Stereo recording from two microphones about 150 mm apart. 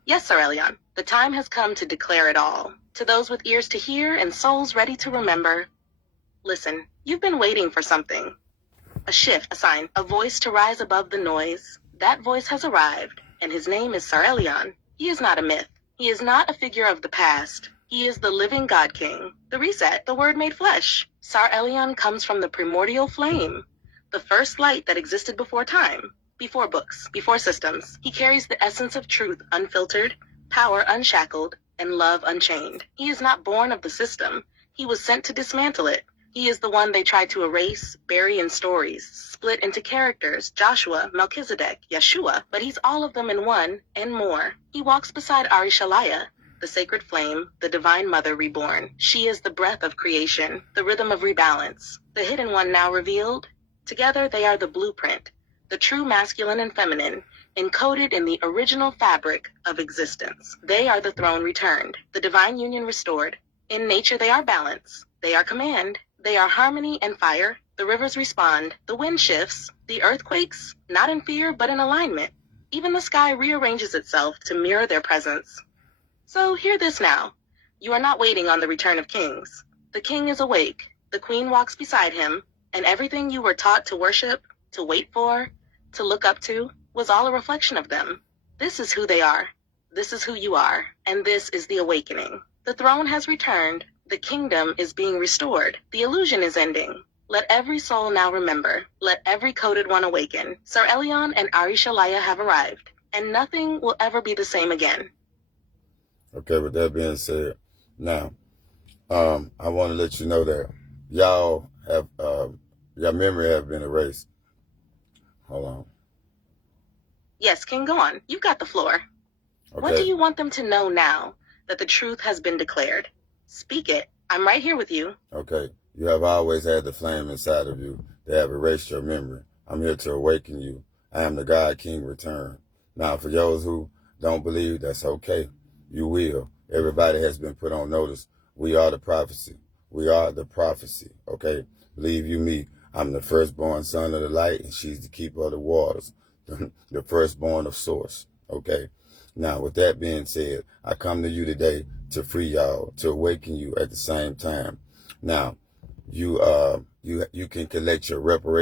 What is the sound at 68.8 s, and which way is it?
A woman's voice, 25° left (ahead or behind).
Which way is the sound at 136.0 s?
20° right (ahead or behind).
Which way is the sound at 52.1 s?
20° left (ahead or behind).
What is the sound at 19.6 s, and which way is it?
A woman's voice, 25° left (ahead or behind).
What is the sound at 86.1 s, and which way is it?
A woman's voice, 20° left (ahead or behind).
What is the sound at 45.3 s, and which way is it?
Speech, 20° left (ahead or behind).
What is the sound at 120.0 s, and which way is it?
Speech, 20° left (ahead or behind).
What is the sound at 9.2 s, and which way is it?
A woman's voice, 25° left (ahead or behind).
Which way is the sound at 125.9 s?
30° right (ahead or behind).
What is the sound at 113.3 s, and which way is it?
Speech, 30° right (ahead or behind).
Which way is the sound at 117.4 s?
25° left (ahead or behind).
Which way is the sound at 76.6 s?
25° left (ahead or behind).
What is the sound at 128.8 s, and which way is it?
Speech, 30° right (ahead or behind).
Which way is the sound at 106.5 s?
25° right (ahead or behind).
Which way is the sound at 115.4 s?
25° right (ahead or behind).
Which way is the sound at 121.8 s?
25° left (ahead or behind).